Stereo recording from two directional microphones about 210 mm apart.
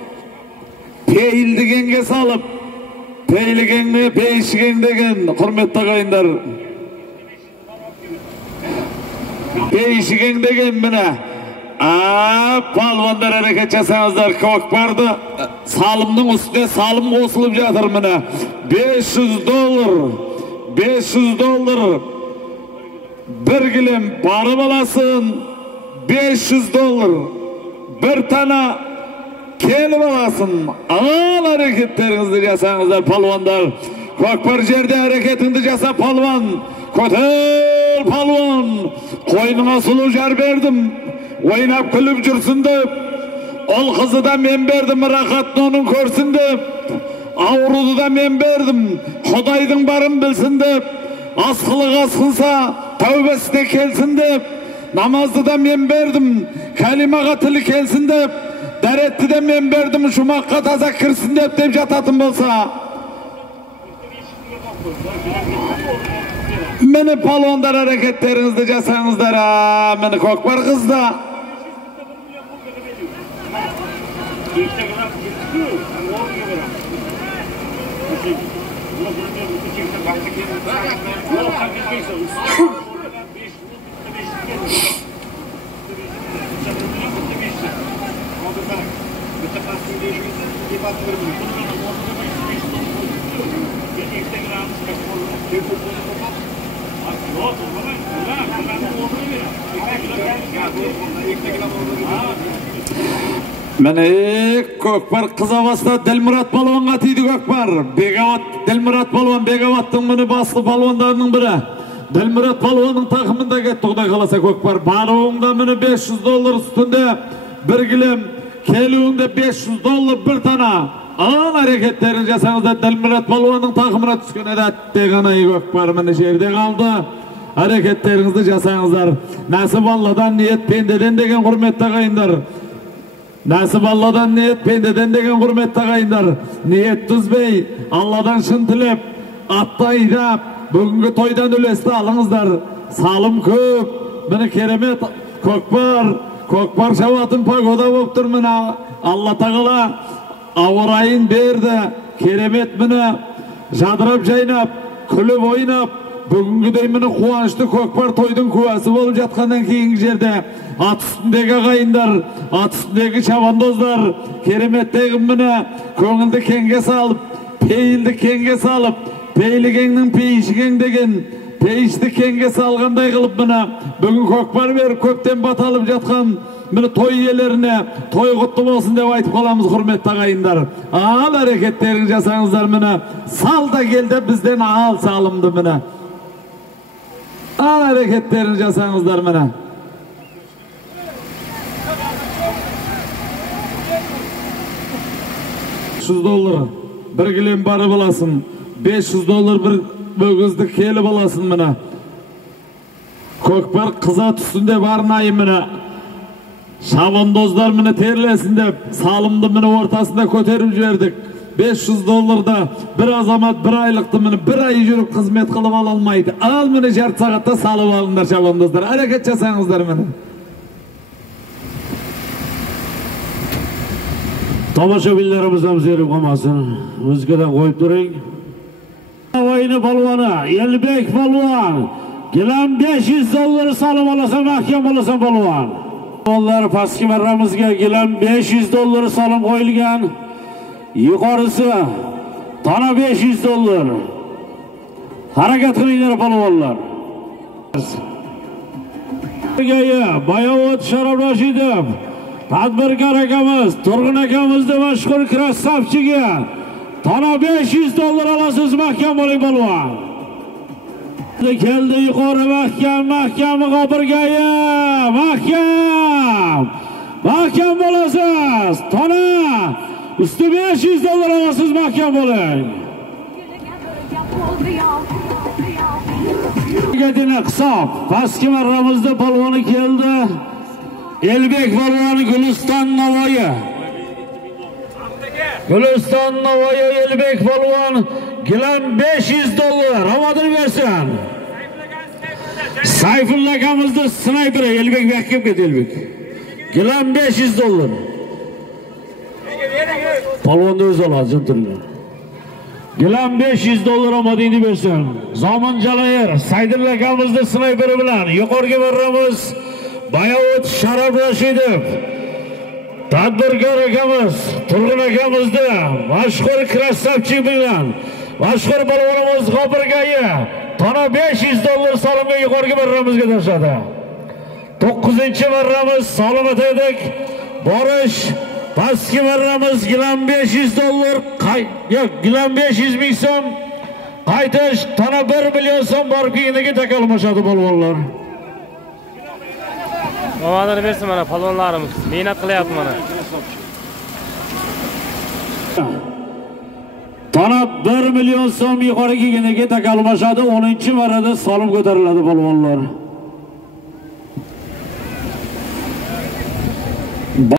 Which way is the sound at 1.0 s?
40° right (ahead or behind).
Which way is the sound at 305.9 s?
55° right (ahead or behind).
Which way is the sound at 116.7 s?
30° right (ahead or behind).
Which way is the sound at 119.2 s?
35° right (ahead or behind).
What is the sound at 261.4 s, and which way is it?
A man's voice, 40° right (ahead or behind).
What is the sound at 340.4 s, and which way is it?
Speech, centre (ahead or behind).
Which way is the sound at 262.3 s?
40° right (ahead or behind).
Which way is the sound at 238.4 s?
35° right (ahead or behind).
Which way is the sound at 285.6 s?
55° right (ahead or behind).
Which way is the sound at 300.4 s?
55° right (ahead or behind).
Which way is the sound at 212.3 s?
30° right (ahead or behind).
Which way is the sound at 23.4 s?
35° right (ahead or behind).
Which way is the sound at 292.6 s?
50° right (ahead or behind).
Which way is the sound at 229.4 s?
35° right (ahead or behind).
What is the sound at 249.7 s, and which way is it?
A man's voice, 40° right (ahead or behind).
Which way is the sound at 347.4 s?
35° right (ahead or behind).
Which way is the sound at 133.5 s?
30° right (ahead or behind).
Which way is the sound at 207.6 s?
25° right (ahead or behind).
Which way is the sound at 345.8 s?
30° right (ahead or behind).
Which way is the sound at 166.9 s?
35° right (ahead or behind).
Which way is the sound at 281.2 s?
50° right (ahead or behind).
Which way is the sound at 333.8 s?
55° right (ahead or behind).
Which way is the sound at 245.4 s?
35° right (ahead or behind).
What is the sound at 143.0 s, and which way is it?
A man's voice, 30° right (ahead or behind).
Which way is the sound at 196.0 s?
30° right (ahead or behind).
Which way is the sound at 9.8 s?
40° right (ahead or behind).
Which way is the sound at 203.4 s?
25° right (ahead or behind).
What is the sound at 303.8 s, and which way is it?
A man's voice, 30° right (ahead or behind).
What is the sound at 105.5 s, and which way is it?
A man's voice, 35° right (ahead or behind).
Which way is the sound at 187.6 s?
25° right (ahead or behind).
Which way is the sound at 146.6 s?
35° right (ahead or behind).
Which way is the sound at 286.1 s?
55° right (ahead or behind).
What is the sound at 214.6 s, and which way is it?
A man's voice, 30° right (ahead or behind).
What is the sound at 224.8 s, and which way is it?
A man's voice, 30° right (ahead or behind).